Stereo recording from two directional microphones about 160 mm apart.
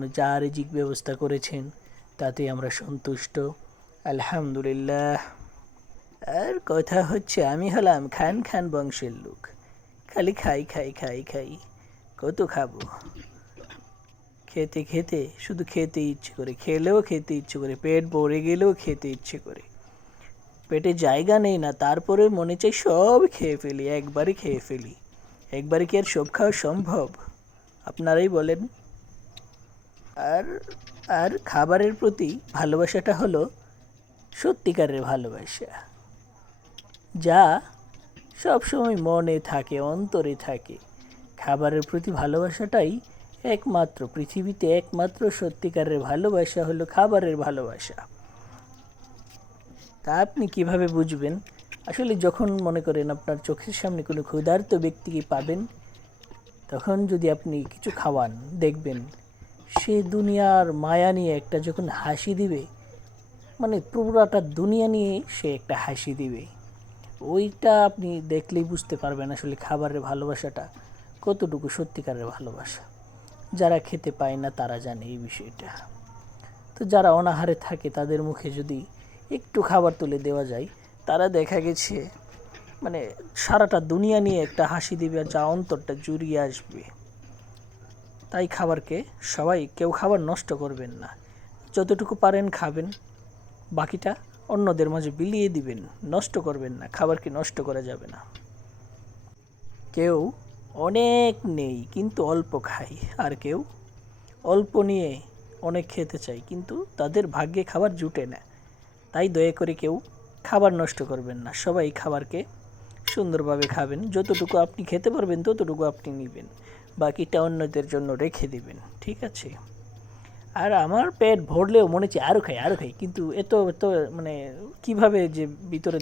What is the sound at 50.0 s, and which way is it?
Speech, 20° left (ahead or behind).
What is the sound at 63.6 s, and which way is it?
Speech, 20° right (ahead or behind).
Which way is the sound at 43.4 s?
10° right (ahead or behind).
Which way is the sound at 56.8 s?
20° right (ahead or behind).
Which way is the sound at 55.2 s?
10° right (ahead or behind).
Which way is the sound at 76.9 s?
15° right (ahead or behind).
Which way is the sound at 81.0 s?
5° left (ahead or behind).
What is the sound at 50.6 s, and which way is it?
Speech, centre (ahead or behind).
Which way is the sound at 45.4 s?
15° right (ahead or behind).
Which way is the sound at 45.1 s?
30° right (ahead or behind).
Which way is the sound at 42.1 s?
5° right (ahead or behind).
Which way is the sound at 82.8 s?
10° left (ahead or behind).